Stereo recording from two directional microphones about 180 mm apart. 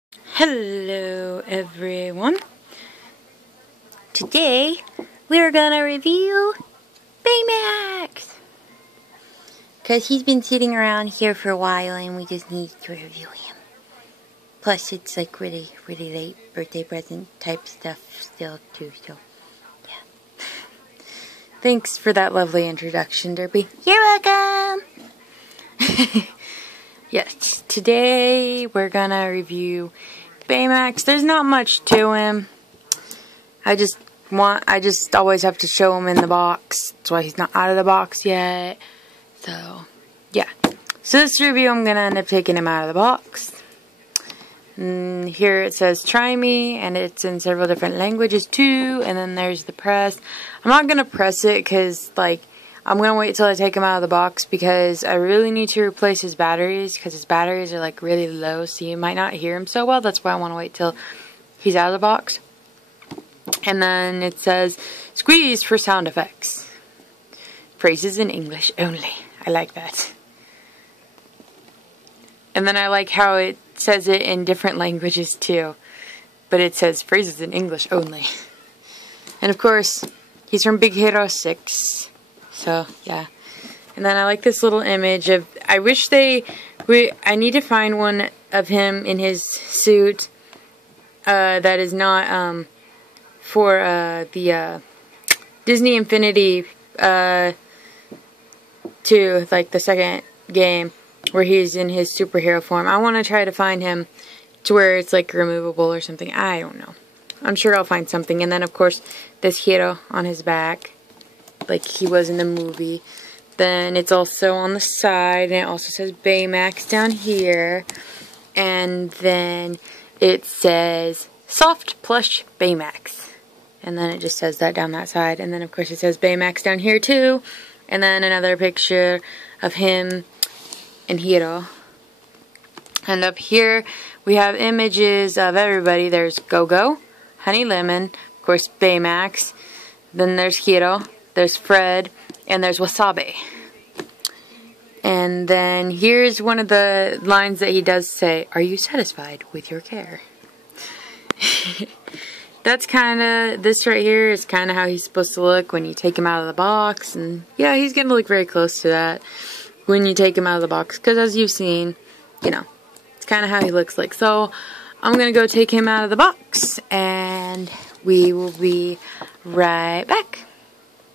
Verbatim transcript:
Hello everyone. Today we're gonna review Baymax, because he's been sitting around here for a while and we just need to review him. Plus it's like really really late birthday present type stuff still too, so yeah. Thanks for that lovely introduction, Derpy. You're welcome. Yes, today we're gonna review Baymax. There's not much to him. I just want, I just always have to show him in the box. That's why he's not out of the box yet. So, yeah. So this review, I'm gonna end up taking him out of the box. And here it says try me, and it's in several different languages too. And then there's the press. I'm not gonna press it because, like, I'm gonna wait till I take him out of the box because I really need to replace his batteries because his batteries are like really low, so you might not hear him so well. That's why I want to wait till he's out of the box. And then it says squeeze for sound effects. Phrases in English only. I like that. And then I like how it says it in different languages too, but it says phrases in English only. And of course, he's from Big Hero six. So, yeah. And then I like this little image of, I wish they, we, I need to find one of him in his suit uh, that is not um, for uh, the uh, Disney Infinity uh, two, like the second game, where he's in his superhero form. I want to try to find him to where it's like removable or something. I don't know. I'm sure I'll find something. And then, of course, this hero on his back, like he was in the movie. Then it's also on the side, and it also says Baymax down here. And then it says Soft Plush Baymax. And then it just says that down that side. And then of course it says Baymax down here too. And then another picture of him and Hiro. And up here we have images of everybody. There's Go-Go, Honey Lemon, of course Baymax. Then there's Hiro. There's Fred, and there's Wasabi. And then here's one of the lines that he does say, "Are you satisfied with your care?" That's kind of, this right here is kind of how he's supposed to look when you take him out of the box. And yeah, he's going to look very close to that when you take him out of the box. Because as you've seen, you know, it's kind of how he looks like. So I'm going to go take him out of the box, and we will be right back.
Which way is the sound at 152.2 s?
5° right (ahead or behind).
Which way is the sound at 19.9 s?
15° right (ahead or behind).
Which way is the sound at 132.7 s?
5° right (ahead or behind).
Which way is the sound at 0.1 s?
5° right (ahead or behind).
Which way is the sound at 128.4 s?
10° right (ahead or behind).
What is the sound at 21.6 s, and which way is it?
A woman's voice, 15° right (ahead or behind).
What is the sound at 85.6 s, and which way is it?
A woman's voice, 10° right (ahead or behind).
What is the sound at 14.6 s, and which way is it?
A woman's voice, 15° right (ahead or behind).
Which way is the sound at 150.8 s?
10° right (ahead or behind).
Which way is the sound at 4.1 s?
15° right (ahead or behind).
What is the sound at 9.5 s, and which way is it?
A woman's voice, 20° right (ahead or behind).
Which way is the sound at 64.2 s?
10° right (ahead or behind).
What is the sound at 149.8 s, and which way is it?
Speech, 15° right (ahead or behind).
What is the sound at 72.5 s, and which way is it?
A woman's voice, 10° right (ahead or behind).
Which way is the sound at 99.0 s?
10° right (ahead or behind).